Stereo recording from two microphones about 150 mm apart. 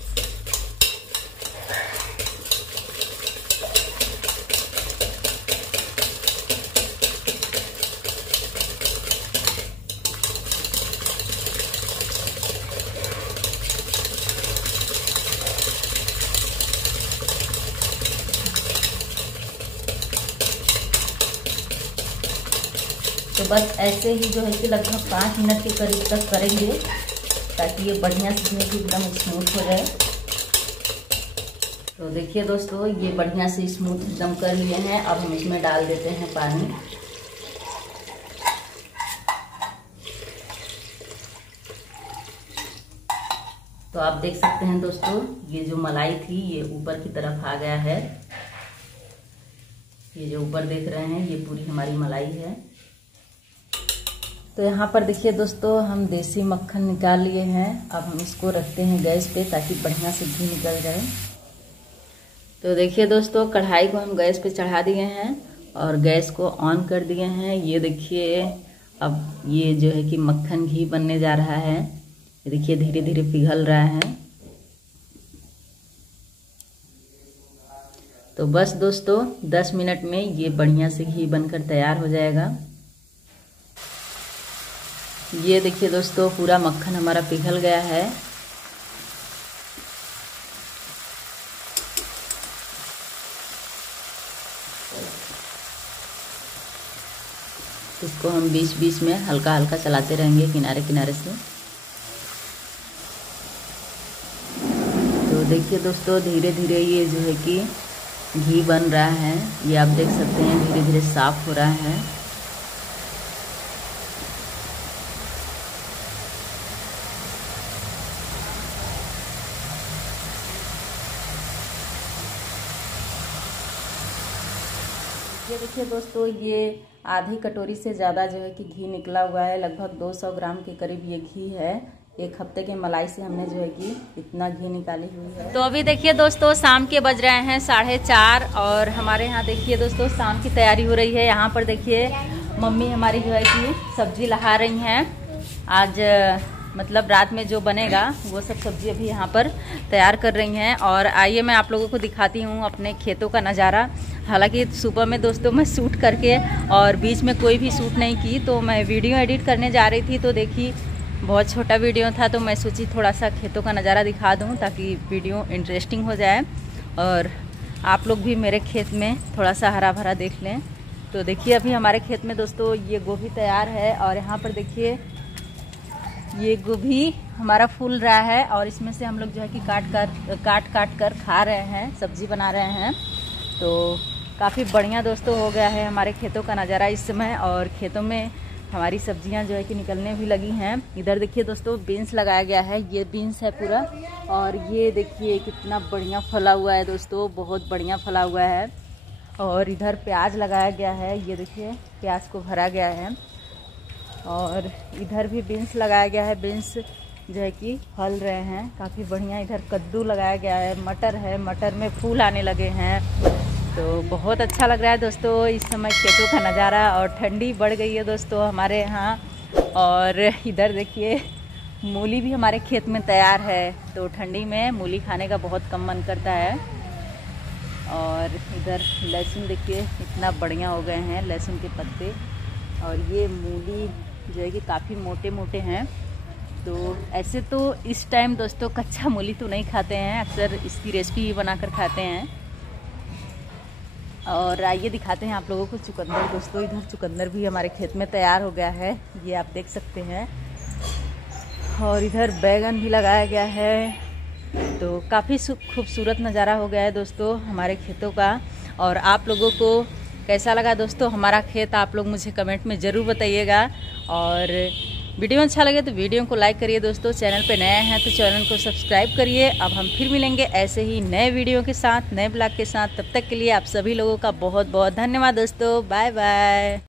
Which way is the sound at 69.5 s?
5° left (ahead or behind).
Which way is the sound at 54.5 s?
15° left (ahead or behind).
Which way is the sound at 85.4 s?
5° left (ahead or behind).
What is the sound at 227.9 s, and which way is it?
Speech, 5° left (ahead or behind).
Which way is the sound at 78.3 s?
5° left (ahead or behind).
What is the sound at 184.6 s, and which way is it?
Speech, 5° left (ahead or behind).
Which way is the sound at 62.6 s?
Centre (ahead or behind).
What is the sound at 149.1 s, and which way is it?
A woman's voice, 5° left (ahead or behind).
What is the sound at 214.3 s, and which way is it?
Speech, 10° left (ahead or behind).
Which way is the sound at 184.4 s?
15° left (ahead or behind).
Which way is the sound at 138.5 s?
Centre (ahead or behind).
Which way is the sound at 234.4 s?
15° left (ahead or behind).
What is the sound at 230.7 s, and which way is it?
Speech, 15° left (ahead or behind).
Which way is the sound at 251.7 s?
15° left (ahead or behind).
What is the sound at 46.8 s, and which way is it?
Speech, 10° left (ahead or behind).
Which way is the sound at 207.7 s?
15° left (ahead or behind).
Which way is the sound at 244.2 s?
10° left (ahead or behind).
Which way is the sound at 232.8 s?
20° left (ahead or behind).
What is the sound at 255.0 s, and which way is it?
Speech, 5° left (ahead or behind).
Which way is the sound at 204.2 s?
20° left (ahead or behind).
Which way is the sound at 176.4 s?
10° left (ahead or behind).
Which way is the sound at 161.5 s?
Centre (ahead or behind).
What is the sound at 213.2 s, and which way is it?
Vehicle, centre (ahead or behind).